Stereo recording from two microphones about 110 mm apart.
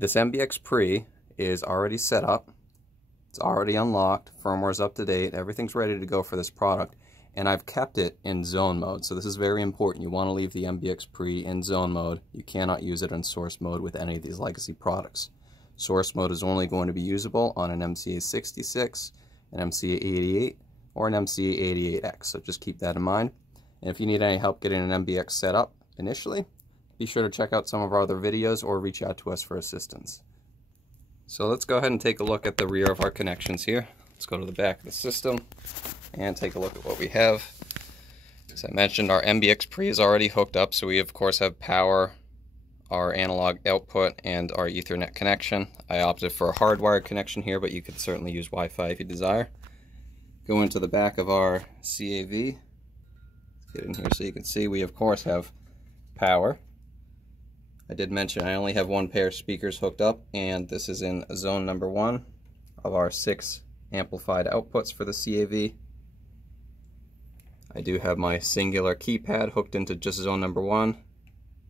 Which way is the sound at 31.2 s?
10° left (ahead or behind).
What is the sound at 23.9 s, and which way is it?
Speech, 45° left (ahead or behind).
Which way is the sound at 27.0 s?
55° left (ahead or behind).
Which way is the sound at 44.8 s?
20° left (ahead or behind).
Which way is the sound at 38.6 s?
5° left (ahead or behind).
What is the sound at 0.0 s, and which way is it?
Speech, 20° left (ahead or behind).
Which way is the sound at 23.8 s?
40° left (ahead or behind).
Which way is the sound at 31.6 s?
15° right (ahead or behind).